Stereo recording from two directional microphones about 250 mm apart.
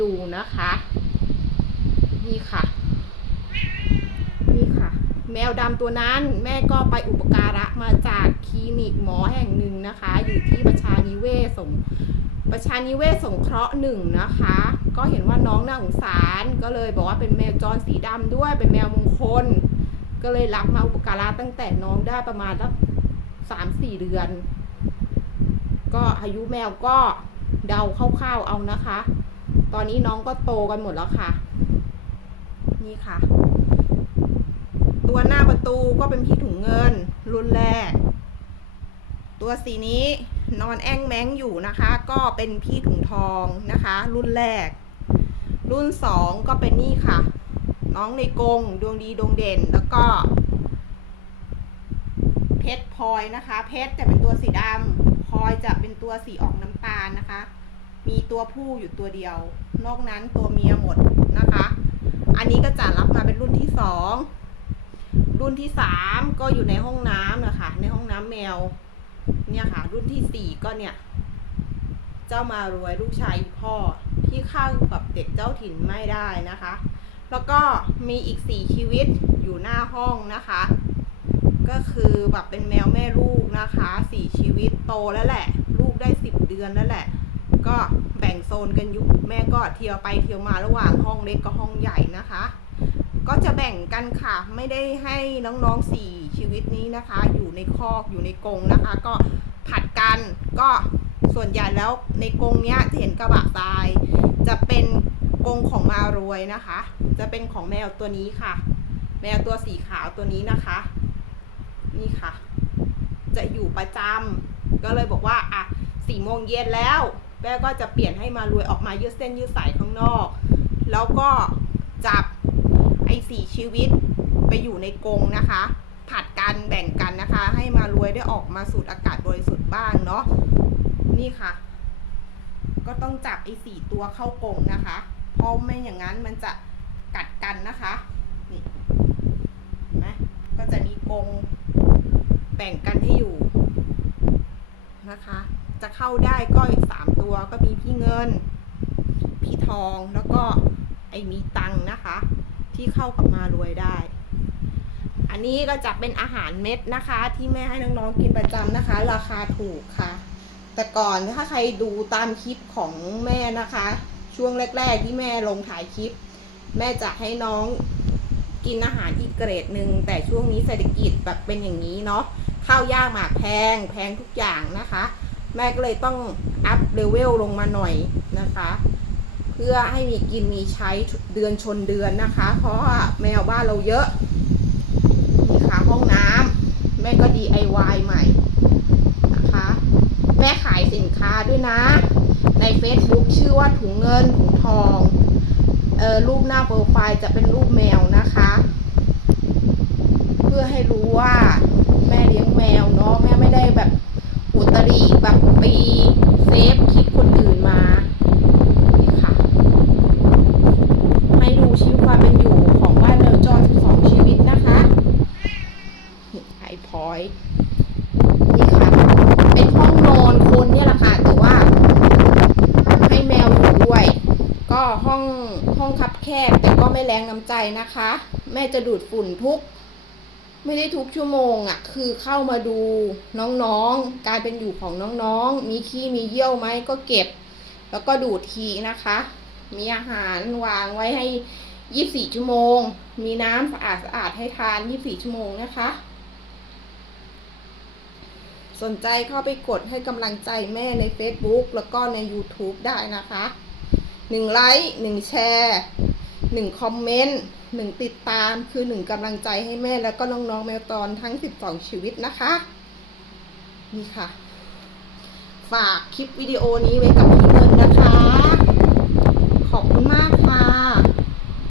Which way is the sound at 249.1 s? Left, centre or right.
Centre.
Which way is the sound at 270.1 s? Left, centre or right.
Centre.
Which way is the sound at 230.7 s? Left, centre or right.
Centre.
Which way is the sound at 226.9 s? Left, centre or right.
Centre.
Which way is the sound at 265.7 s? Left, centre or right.
Centre.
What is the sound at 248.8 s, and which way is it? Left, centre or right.
Speech, centre.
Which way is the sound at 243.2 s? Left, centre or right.
Centre.